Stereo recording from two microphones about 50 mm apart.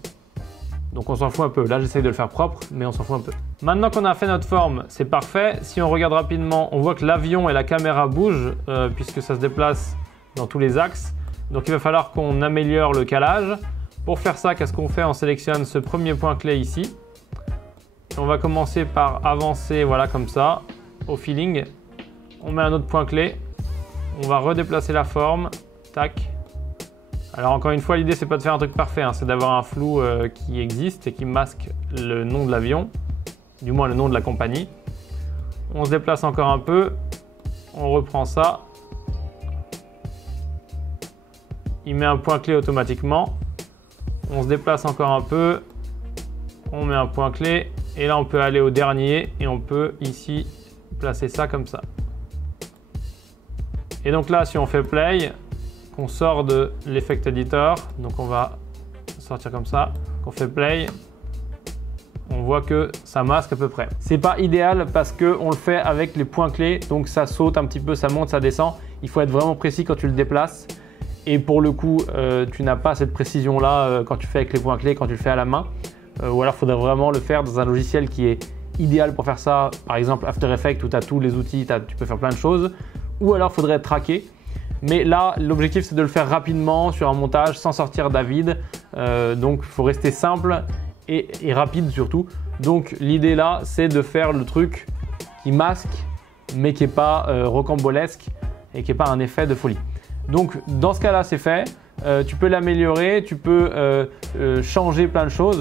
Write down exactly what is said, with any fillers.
Donc on s'en fout un peu. Là, j'essaye de le faire propre, mais on s'en fout un peu. Maintenant qu'on a fait notre forme, c'est parfait. Si on regarde rapidement, on voit que l'avion et la caméra bougent, euh, puisque ça se déplace dans tous les axes. Donc il va falloir qu'on améliore le calage. Pour faire ça, qu'est-ce qu'on fait? On sélectionne ce premier point clé ici. On va commencer par avancer, voilà, comme ça, au feeling. On met un autre point clé. On va redéplacer la forme. Tac. Alors encore une fois, l'idée c'est pas de faire un truc parfait, hein, c'est d'avoir un flou euh, qui existe et qui masque le nom de l'avion, du moins le nom de la compagnie. On se déplace encore un peu, on reprend ça. Il met un point clé automatiquement. On se déplace encore un peu, on met un point clé et là on peut aller au dernier et on peut ici placer ça comme ça. Et donc là, si on fait play, qu'on sort de l'effect editor, donc on va sortir comme ça, qu'on fait play, on voit que ça masque à peu près. C'est pas idéal parce qu'on le fait avec les points clés, donc ça saute un petit peu, ça monte, ça descend. Il faut être vraiment précis quand tu le déplaces. Et pour le coup, euh, tu n'as pas cette précision là euh, quand tu fais avec les points clés, quand tu le fais à la main. Euh, ou alors il faudrait vraiment le faire dans un logiciel qui est idéal pour faire ça. Par exemple After Effects où tu as tous les outils, tu peux faire plein de choses. Ou alors il faudrait traquer. Mais là, l'objectif c'est de le faire rapidement sur un montage sans sortir d'Avid. Euh, donc il faut rester simple et, et rapide surtout. Donc l'idée là, c'est de faire le truc qui masque mais qui n'est pas euh, rocambolesque et qui n'est pas un effet de folie. Donc dans ce cas-là, c'est fait. Euh, tu peux l'améliorer, tu peux euh, euh, changer plein de choses.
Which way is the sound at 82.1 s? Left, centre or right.
Centre.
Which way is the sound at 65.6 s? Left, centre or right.
Centre.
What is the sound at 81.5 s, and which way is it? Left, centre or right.
Speech, centre.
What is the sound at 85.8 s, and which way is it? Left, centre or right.
Speech, centre.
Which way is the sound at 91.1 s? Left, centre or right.
Centre.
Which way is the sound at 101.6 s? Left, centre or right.
Centre.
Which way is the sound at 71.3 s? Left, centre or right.
Centre.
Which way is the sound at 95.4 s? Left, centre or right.
Right.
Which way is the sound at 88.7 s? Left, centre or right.
Centre.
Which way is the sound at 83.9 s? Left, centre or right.
Right.